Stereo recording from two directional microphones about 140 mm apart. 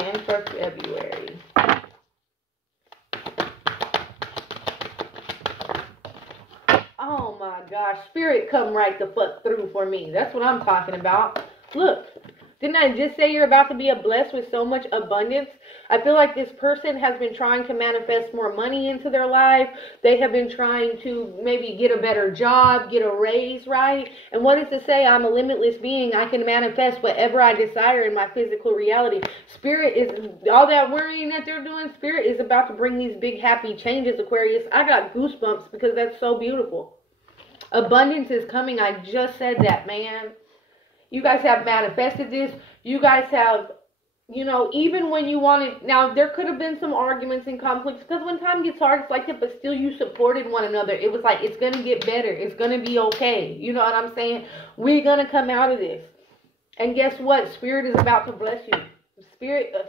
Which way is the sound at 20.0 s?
45° left (ahead or behind).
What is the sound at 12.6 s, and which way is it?
A woman's voice, 45° left (ahead or behind).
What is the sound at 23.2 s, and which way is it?
A woman's voice, 45° left (ahead or behind).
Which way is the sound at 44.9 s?
40° left (ahead or behind).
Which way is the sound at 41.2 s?
40° left (ahead or behind).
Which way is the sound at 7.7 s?
45° left (ahead or behind).